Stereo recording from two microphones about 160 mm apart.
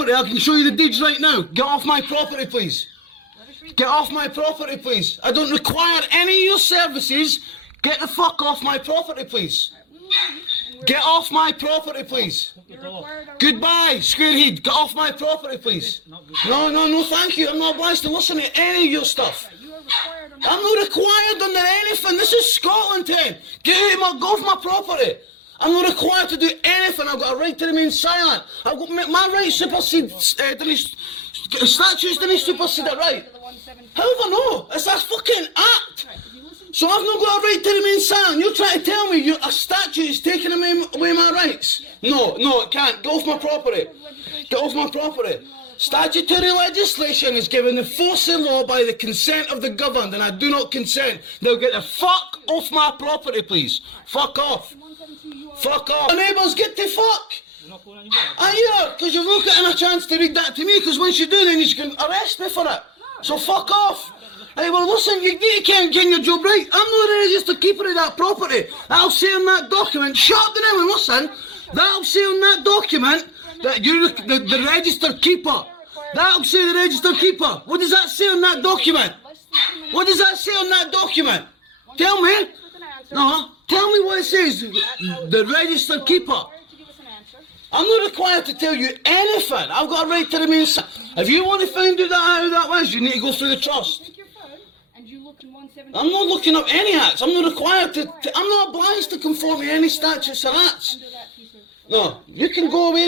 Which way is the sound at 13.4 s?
60° left (ahead or behind).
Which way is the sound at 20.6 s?
60° left (ahead or behind).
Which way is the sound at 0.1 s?
35° left (ahead or behind).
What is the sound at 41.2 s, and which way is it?
Speech, 60° left (ahead or behind).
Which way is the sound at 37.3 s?
60° left (ahead or behind).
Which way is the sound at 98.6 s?
65° left (ahead or behind).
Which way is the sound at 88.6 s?
50° left (ahead or behind).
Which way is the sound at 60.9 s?
30° left (ahead or behind).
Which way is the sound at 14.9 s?
65° left (ahead or behind).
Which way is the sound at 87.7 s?
35° left (ahead or behind).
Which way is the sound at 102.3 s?
25° left (ahead or behind).